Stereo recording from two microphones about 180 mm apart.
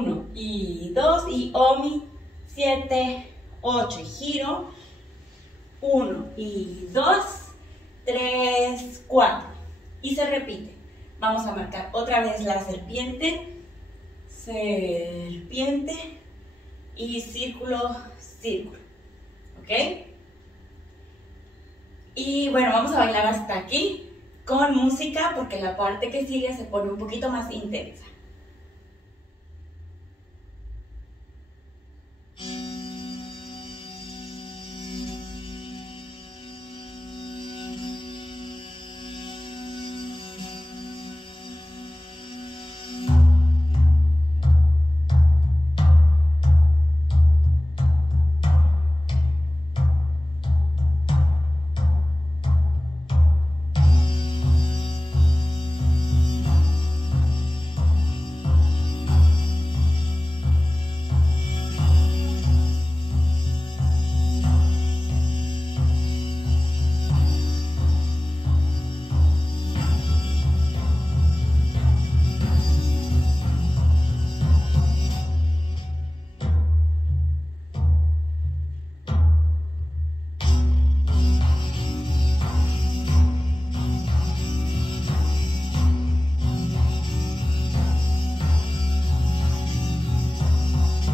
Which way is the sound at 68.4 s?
30° left (ahead or behind).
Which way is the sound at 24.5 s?
10° left (ahead or behind).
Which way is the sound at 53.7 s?
30° left (ahead or behind).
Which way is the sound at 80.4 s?
30° left (ahead or behind).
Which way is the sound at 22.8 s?
10° left (ahead or behind).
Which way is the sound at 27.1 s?
10° left (ahead or behind).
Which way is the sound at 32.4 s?
30° left (ahead or behind).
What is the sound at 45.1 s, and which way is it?
Music, 30° left (ahead or behind).